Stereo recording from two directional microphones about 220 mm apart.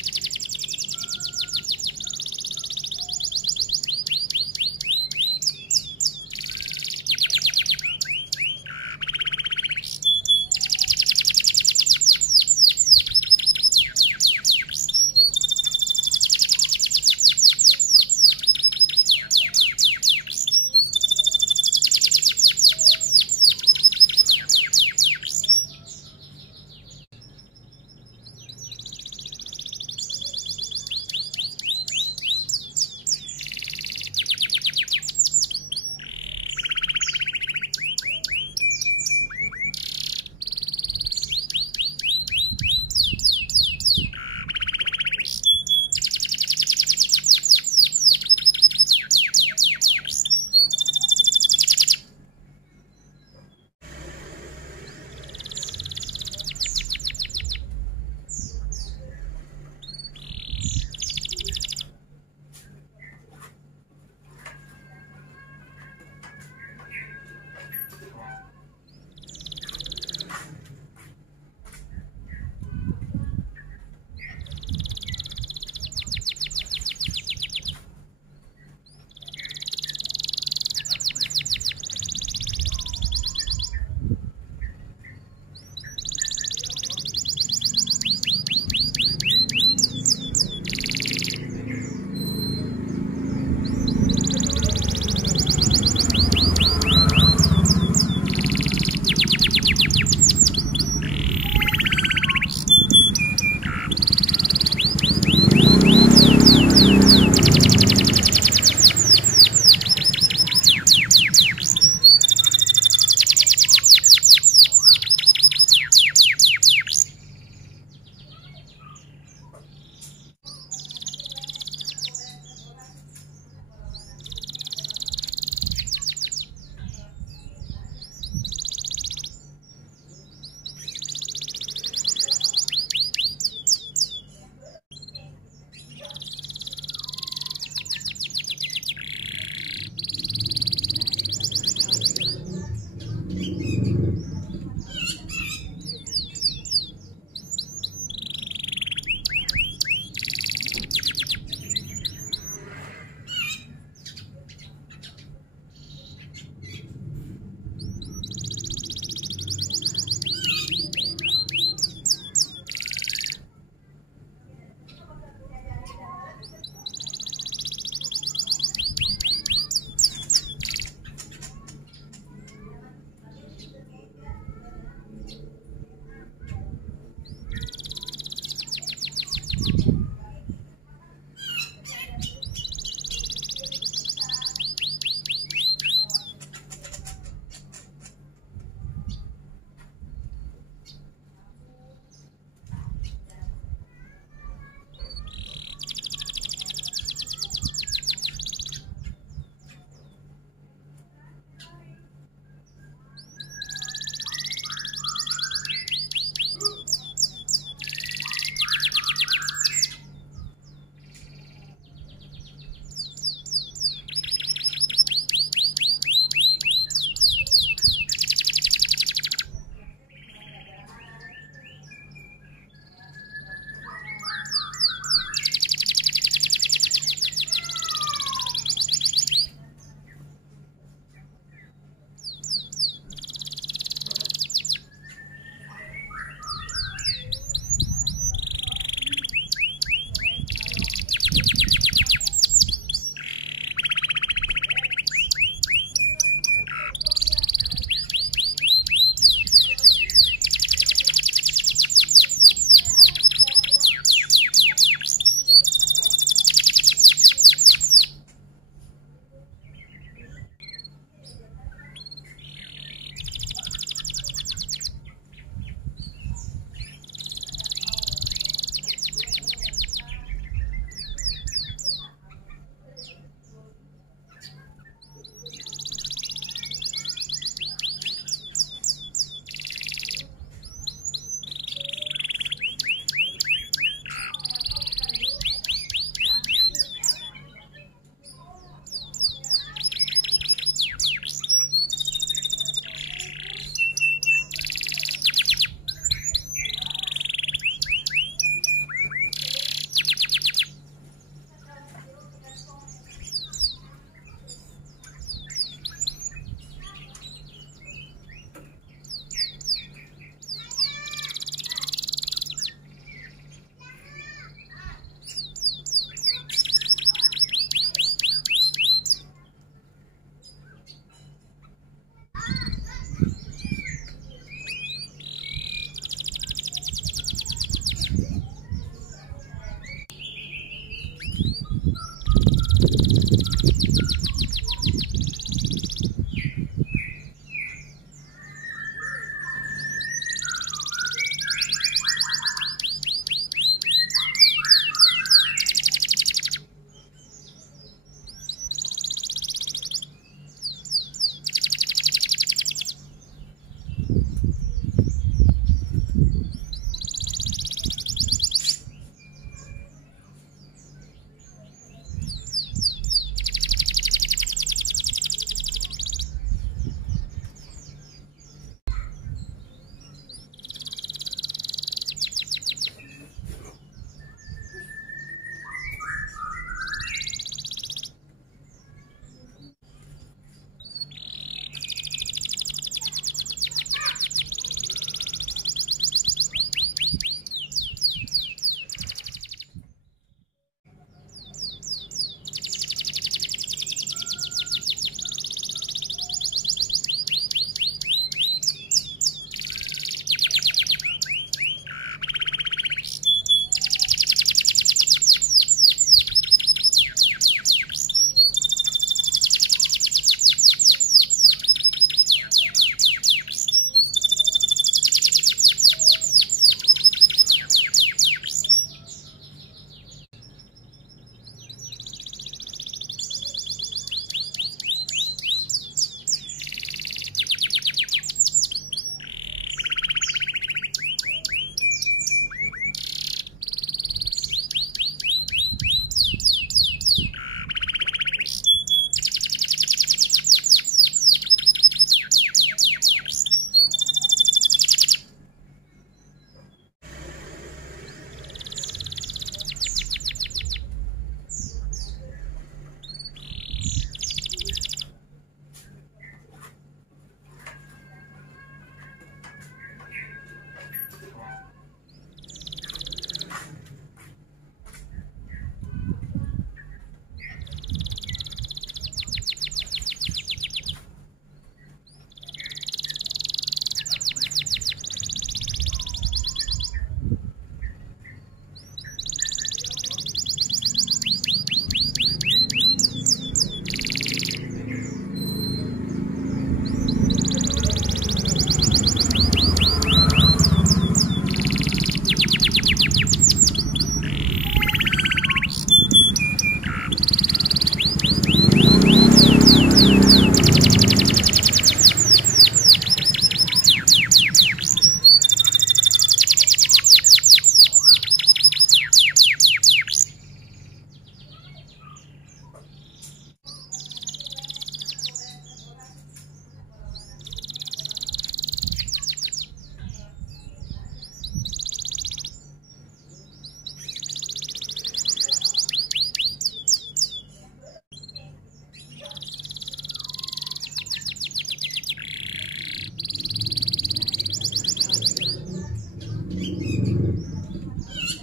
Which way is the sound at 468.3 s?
5° left (ahead or behind).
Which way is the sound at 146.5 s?
20° left (ahead or behind).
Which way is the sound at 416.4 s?
20° left (ahead or behind).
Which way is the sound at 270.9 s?
25° left (ahead or behind).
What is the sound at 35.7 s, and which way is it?
Bird, 20° left (ahead or behind).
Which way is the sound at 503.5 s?
Centre (ahead or behind).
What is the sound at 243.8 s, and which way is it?
Alarm, 20° left (ahead or behind).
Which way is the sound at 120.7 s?
Centre (ahead or behind).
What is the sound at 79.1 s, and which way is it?
Bird, 5° left (ahead or behind).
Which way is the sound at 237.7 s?
20° left (ahead or behind).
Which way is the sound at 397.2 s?
20° left (ahead or behind).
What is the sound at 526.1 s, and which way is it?
Chirp tone, centre (ahead or behind).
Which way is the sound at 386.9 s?
10° left (ahead or behind).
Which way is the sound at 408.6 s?
20° left (ahead or behind).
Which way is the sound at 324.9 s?
20° left (ahead or behind).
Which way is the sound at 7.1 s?
20° left (ahead or behind).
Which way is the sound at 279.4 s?
25° left (ahead or behind).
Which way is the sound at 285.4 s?
25° left (ahead or behind).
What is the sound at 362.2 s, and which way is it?
Bird, 20° left (ahead or behind).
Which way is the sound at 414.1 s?
25° left (ahead or behind).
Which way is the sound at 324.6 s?
20° left (ahead or behind).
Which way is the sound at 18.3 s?
20° left (ahead or behind).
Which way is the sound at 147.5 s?
20° left (ahead or behind).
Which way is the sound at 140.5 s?
20° left (ahead or behind).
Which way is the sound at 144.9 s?
25° right (ahead or behind).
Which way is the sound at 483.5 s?
Centre (ahead or behind).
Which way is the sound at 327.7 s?
15° left (ahead or behind).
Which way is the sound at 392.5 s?
20° left (ahead or behind).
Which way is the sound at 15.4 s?
20° left (ahead or behind).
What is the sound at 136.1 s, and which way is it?
Bird, 25° left (ahead or behind).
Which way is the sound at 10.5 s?
20° left (ahead or behind).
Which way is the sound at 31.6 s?
20° left (ahead or behind).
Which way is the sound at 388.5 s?
10° left (ahead or behind).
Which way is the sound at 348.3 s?
15° left (ahead or behind).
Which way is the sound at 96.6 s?
Centre (ahead or behind).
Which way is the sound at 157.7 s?
20° left (ahead or behind).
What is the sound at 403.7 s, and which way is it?
Chirp, 20° left (ahead or behind).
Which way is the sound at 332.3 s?
20° left (ahead or behind).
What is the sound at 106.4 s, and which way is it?
Music, 5° left (ahead or behind).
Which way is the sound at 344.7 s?
20° left (ahead or behind).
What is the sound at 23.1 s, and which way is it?
Bird, 45° left (ahead or behind).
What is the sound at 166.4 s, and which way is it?
Bird, 20° left (ahead or behind).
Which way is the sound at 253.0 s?
20° left (ahead or behind).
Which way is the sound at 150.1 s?
20° left (ahead or behind).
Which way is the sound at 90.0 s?
Centre (ahead or behind).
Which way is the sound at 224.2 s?
20° left (ahead or behind).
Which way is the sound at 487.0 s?
Centre (ahead or behind).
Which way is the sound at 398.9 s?
20° left (ahead or behind).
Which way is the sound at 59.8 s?
Centre (ahead or behind).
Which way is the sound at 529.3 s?
25° left (ahead or behind).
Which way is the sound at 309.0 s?
20° left (ahead or behind).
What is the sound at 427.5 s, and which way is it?
Chirp, 20° left (ahead or behind).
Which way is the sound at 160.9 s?
20° left (ahead or behind).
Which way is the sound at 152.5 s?
45° right (ahead or behind).